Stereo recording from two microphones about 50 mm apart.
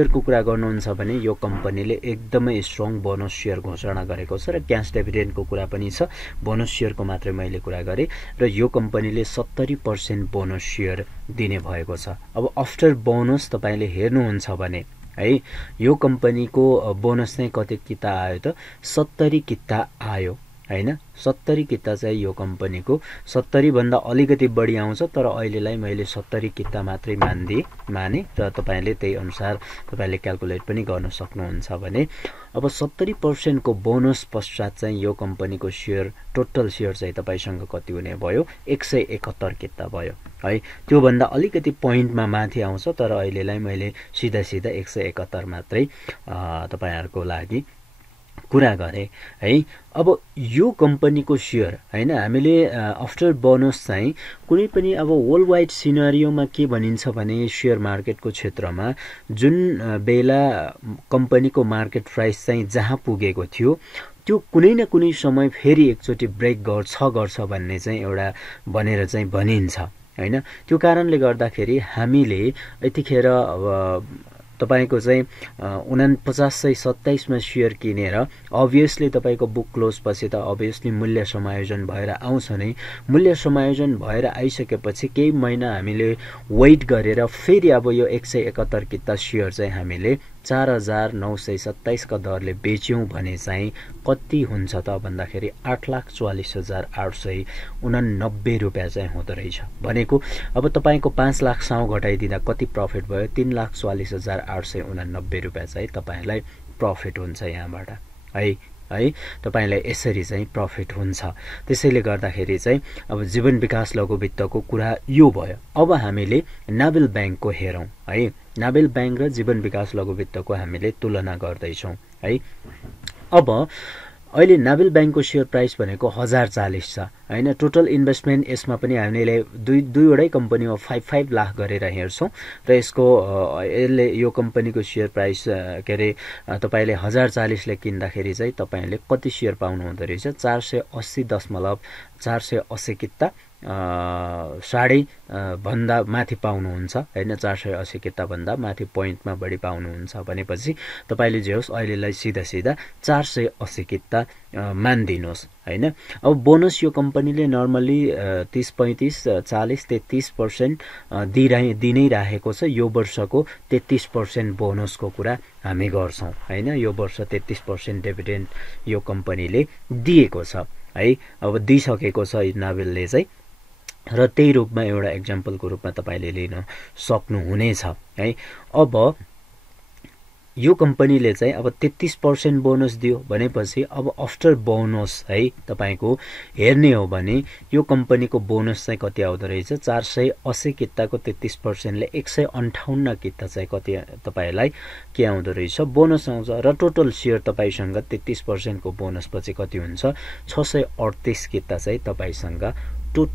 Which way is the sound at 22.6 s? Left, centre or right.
Centre.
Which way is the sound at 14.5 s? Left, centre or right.
Centre.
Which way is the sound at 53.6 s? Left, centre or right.
Centre.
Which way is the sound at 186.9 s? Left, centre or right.
Centre.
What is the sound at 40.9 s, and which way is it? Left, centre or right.
Speech, centre.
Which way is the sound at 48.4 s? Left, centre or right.
Centre.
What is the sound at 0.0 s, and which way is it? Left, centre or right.
Speech, centre.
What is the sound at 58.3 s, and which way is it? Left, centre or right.
Speech, centre.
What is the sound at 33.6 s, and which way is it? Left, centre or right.
Speech, centre.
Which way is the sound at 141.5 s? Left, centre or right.
Centre.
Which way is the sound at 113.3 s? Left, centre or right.
Centre.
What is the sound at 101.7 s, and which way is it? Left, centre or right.
Speech, centre.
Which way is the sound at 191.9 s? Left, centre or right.
Centre.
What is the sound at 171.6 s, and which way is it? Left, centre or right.
Speech, centre.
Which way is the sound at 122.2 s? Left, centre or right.
Centre.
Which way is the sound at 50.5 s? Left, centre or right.
Centre.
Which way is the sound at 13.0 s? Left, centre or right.
Centre.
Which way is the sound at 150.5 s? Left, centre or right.
Centre.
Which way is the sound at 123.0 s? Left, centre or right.
Centre.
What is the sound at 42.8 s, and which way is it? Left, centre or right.
Speech, centre.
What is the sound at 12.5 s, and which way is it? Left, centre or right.
Speech, centre.